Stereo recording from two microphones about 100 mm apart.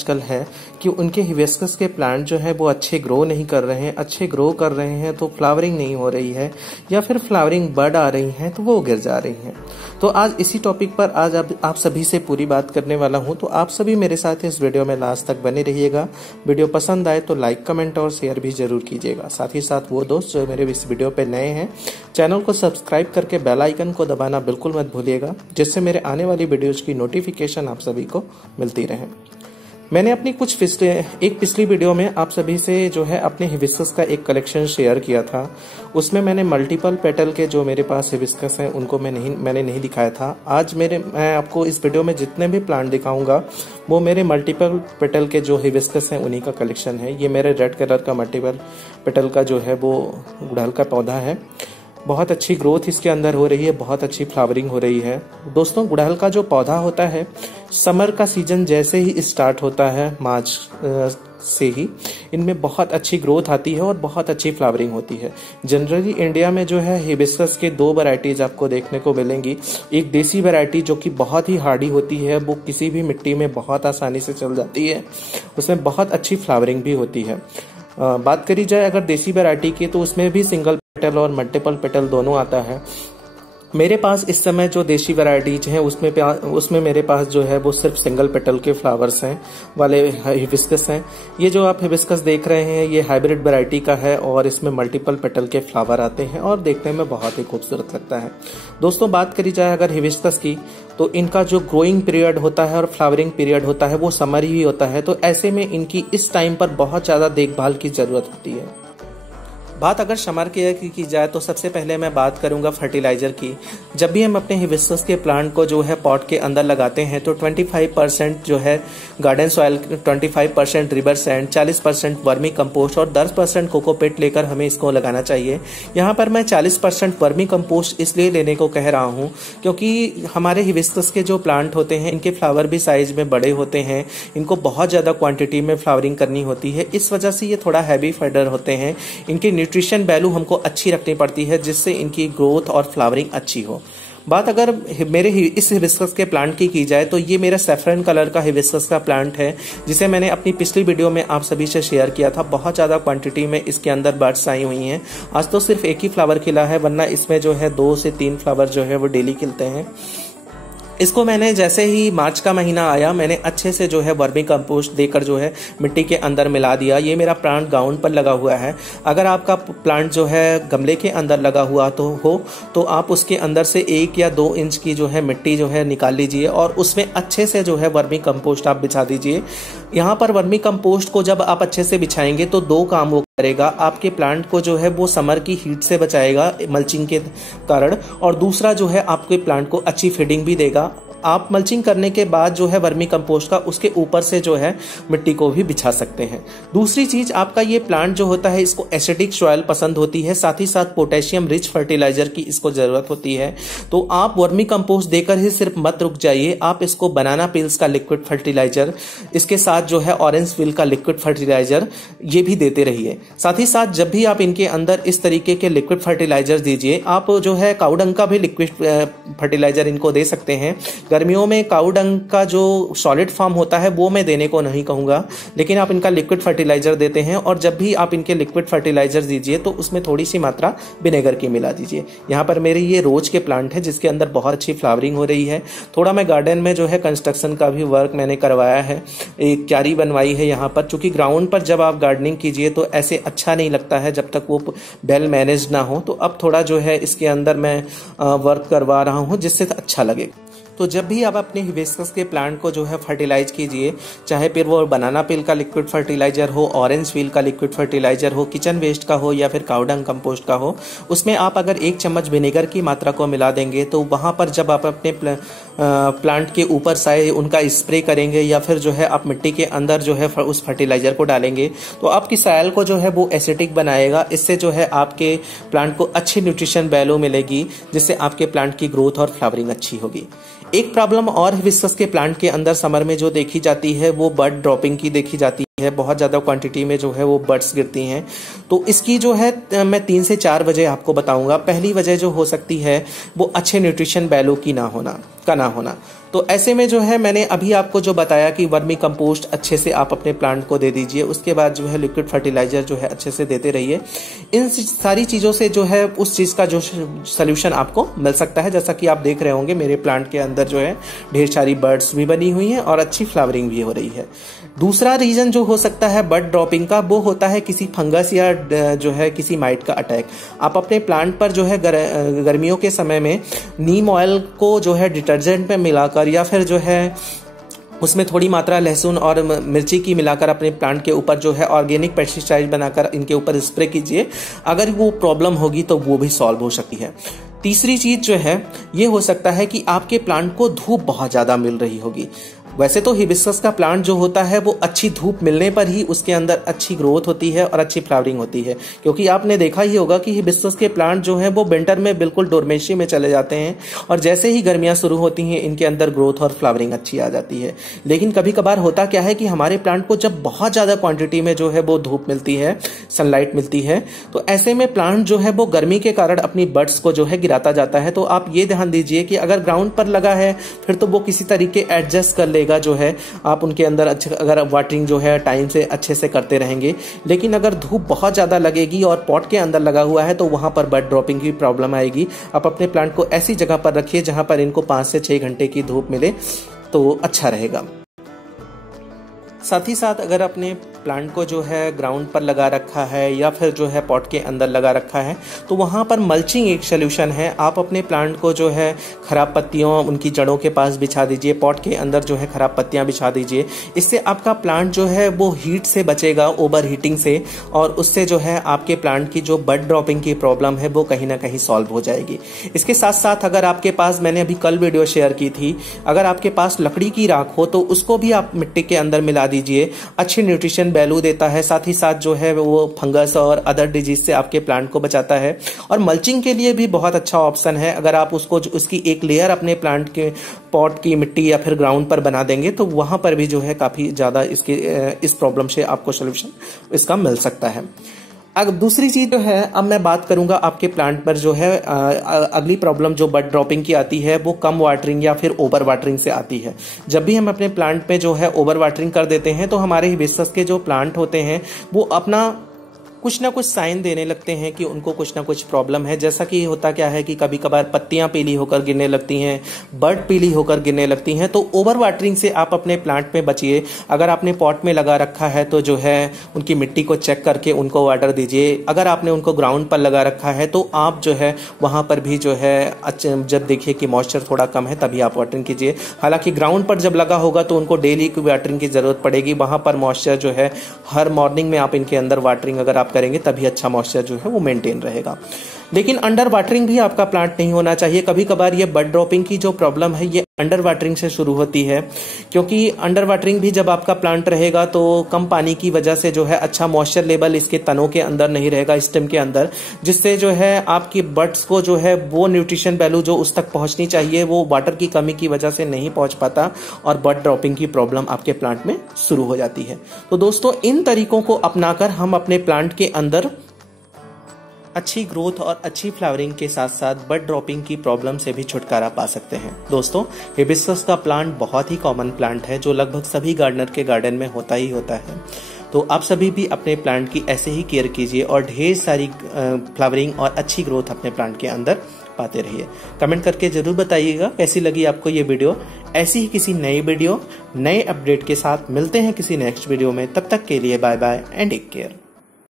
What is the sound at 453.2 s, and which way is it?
Speech, centre (ahead or behind).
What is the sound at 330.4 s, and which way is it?
Speech, 5° right (ahead or behind).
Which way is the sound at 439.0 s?
30° right (ahead or behind).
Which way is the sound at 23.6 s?
5° right (ahead or behind).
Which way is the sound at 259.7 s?
Centre (ahead or behind).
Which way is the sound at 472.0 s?
Centre (ahead or behind).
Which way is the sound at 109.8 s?
Centre (ahead or behind).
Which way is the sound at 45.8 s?
15° right (ahead or behind).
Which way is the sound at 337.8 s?
5° right (ahead or behind).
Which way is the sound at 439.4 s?
45° right (ahead or behind).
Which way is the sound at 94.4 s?
15° right (ahead or behind).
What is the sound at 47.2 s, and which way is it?
Speech, 10° right (ahead or behind).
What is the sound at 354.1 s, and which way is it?
Speech, 5° right (ahead or behind).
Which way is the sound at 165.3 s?
5° right (ahead or behind).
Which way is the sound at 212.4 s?
5° right (ahead or behind).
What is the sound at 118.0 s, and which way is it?
Speech, centre (ahead or behind).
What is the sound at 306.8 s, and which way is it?
Speech, centre (ahead or behind).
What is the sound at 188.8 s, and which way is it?
Speech, 5° right (ahead or behind).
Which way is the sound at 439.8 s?
20° right (ahead or behind).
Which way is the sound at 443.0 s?
15° right (ahead or behind).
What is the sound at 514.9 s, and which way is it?
Speech, centre (ahead or behind).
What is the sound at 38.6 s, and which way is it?
Speech, 5° right (ahead or behind).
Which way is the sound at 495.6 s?
10° right (ahead or behind).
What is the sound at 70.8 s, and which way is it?
Speech, 10° right (ahead or behind).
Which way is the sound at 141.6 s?
5° right (ahead or behind).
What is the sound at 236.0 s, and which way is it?
Speech, centre (ahead or behind).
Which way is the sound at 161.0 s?
Centre (ahead or behind).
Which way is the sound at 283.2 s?
5° right (ahead or behind).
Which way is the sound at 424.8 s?
10° right (ahead or behind).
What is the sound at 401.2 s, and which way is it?
Speech, 5° right (ahead or behind).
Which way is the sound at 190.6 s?
5° right (ahead or behind).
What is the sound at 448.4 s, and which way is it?
A man's voice, 10° right (ahead or behind).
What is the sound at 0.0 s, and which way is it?
Speech, 5° right (ahead or behind).